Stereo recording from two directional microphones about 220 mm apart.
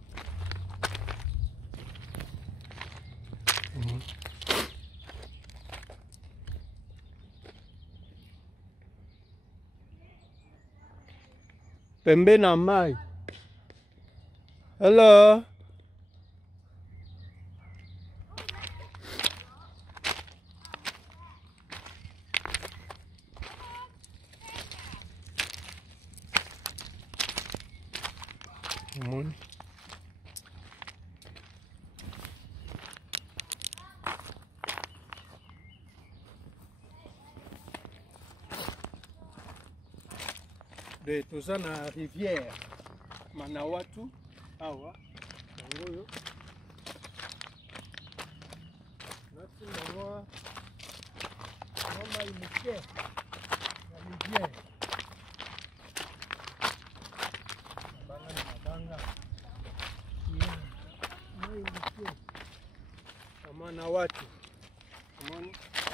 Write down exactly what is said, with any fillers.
Pembeni na mai. Hello. Mon. De toza na rivière Manawatu awa ngoyo nati mwa mama imuke na rivière banga na banga mwa imuke Manawatu. Come on.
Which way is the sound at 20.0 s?
Centre (ahead or behind).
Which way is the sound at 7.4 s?
5° left (ahead or behind).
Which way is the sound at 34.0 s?
10° right (ahead or behind).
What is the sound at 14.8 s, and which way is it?
Speech, centre (ahead or behind).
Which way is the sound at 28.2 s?
10° right (ahead or behind).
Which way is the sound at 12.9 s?
35° right (ahead or behind).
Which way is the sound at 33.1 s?
25° right (ahead or behind).